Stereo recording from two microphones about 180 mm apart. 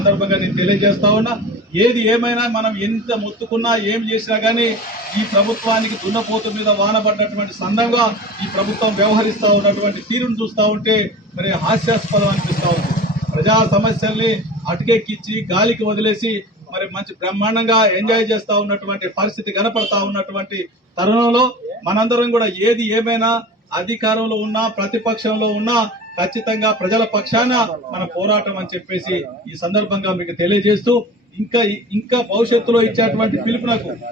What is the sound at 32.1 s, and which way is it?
A man's voice, 25° right (ahead or behind).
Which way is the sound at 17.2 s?
25° right (ahead or behind).